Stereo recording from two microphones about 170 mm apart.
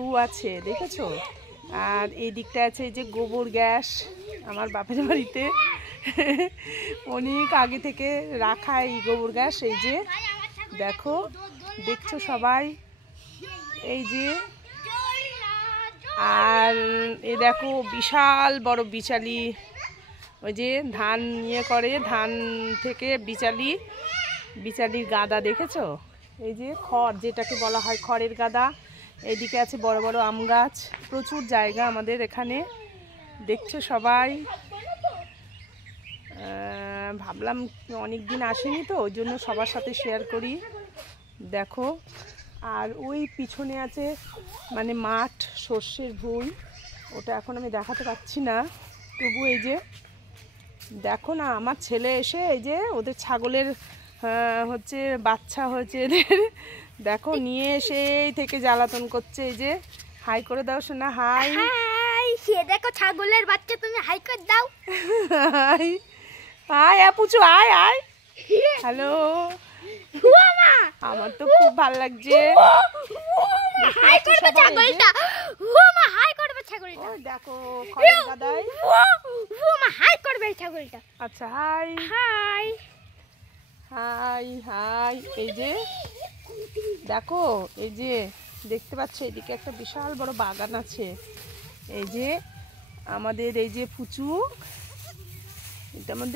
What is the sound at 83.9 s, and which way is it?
Speech, 25° right (ahead or behind).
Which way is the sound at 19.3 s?
Centre (ahead or behind).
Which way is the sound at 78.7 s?
10° right (ahead or behind).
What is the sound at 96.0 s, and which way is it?
Speech, 20° right (ahead or behind).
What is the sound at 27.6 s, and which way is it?
Speech, 15° right (ahead or behind).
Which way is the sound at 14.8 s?
50° left (ahead or behind).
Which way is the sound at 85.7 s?
40° right (ahead or behind).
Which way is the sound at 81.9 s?
10° left (ahead or behind).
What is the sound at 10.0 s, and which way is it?
Children playing, 70° left (ahead or behind).